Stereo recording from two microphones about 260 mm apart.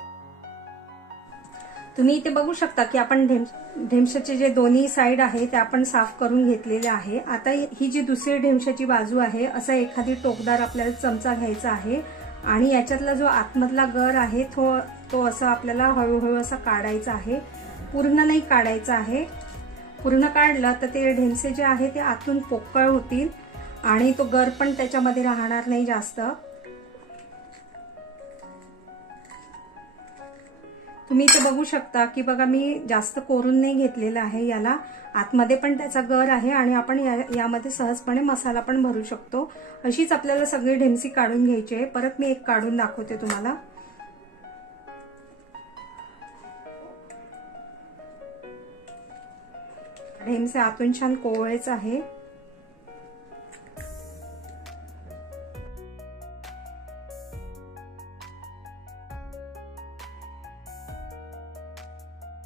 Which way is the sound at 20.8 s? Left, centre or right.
Left.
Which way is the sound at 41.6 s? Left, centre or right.
Left.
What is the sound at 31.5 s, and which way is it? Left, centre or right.
A woman's voice, left.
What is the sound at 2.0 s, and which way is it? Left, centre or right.
A woman's voice, left.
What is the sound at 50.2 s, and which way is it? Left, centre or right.
Speech, left.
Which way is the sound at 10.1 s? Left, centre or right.
Centre.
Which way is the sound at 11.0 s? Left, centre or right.
Left.